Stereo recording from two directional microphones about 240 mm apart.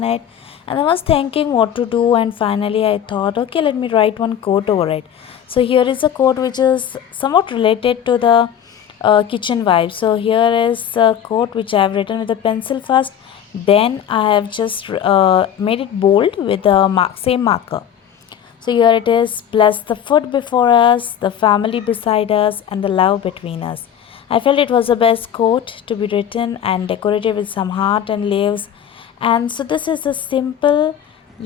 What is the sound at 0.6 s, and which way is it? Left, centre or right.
A woman's voice, left.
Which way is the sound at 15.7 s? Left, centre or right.
Left.